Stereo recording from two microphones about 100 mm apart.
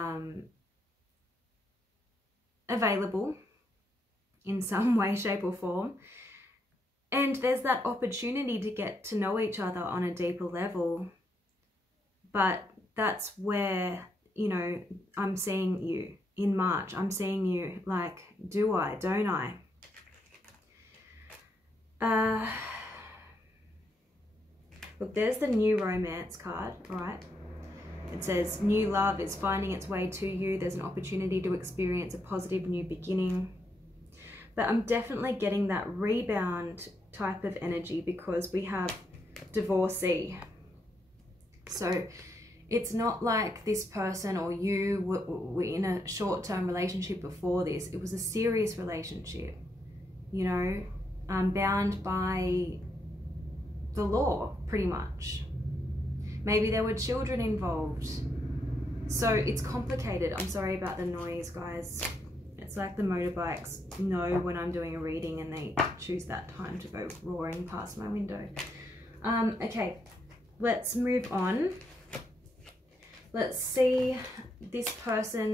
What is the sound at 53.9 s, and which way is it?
Speech, 30° right (ahead or behind).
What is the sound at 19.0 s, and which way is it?
Speech, 25° right (ahead or behind).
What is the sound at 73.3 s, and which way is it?
Speech, 35° right (ahead or behind).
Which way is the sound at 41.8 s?
35° right (ahead or behind).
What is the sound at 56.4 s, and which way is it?
Speech, 30° right (ahead or behind).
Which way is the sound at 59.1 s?
30° right (ahead or behind).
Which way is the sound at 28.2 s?
30° right (ahead or behind).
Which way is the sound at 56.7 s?
30° right (ahead or behind).